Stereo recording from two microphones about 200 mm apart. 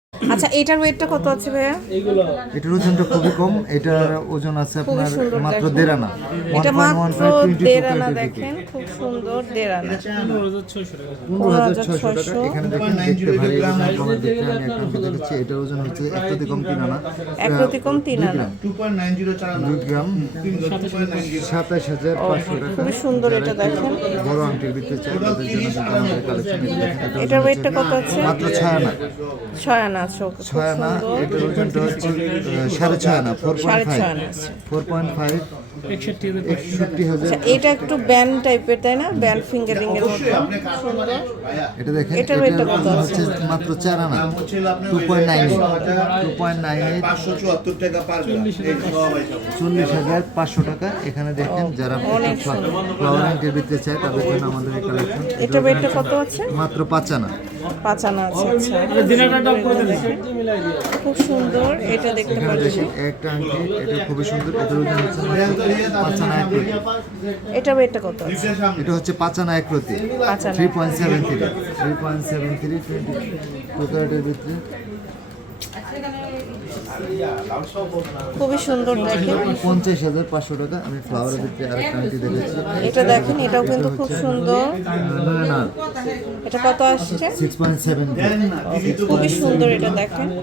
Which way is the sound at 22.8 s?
10° right (ahead or behind).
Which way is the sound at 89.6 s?
30° right (ahead or behind).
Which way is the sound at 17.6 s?
10° right (ahead or behind).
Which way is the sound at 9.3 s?
10° right (ahead or behind).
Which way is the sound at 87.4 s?
25° left (ahead or behind).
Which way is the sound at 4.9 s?
20° right (ahead or behind).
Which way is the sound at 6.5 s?
20° right (ahead or behind).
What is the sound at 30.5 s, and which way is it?
Speech, 5° left (ahead or behind).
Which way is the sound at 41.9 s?
20° right (ahead or behind).